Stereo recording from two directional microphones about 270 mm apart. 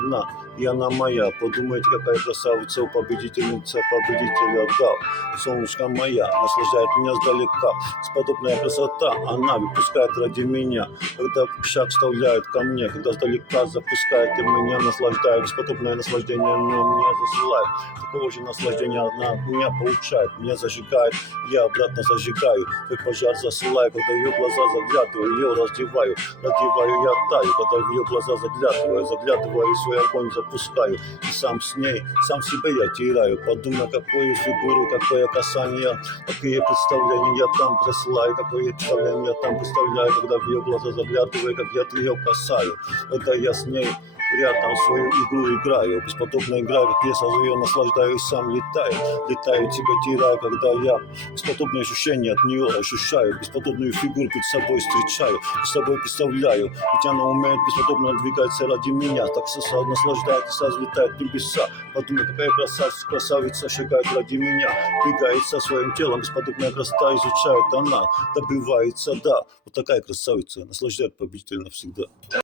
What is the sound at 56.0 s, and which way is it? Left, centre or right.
Speech, left.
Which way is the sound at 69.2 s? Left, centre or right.
Centre.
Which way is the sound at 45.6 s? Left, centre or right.
Left.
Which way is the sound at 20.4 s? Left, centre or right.
Left.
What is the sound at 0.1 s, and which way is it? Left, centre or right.
Speech, centre.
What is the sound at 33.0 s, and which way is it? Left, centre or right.
Speech, left.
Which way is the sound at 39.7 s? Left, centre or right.
Centre.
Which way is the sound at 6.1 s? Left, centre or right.
Centre.